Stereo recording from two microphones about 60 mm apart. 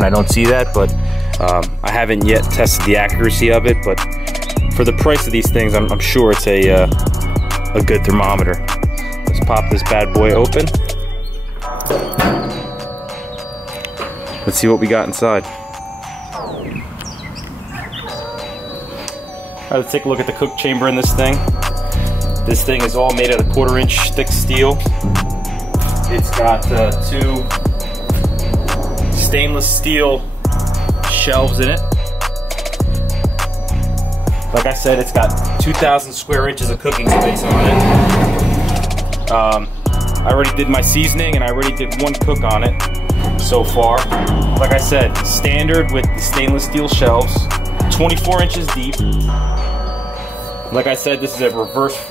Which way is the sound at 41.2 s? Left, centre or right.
Centre.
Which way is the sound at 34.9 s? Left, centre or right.
Centre.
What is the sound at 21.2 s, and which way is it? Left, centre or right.
Music, centre.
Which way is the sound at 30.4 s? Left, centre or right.
Centre.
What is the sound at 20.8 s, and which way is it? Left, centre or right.
Speech, centre.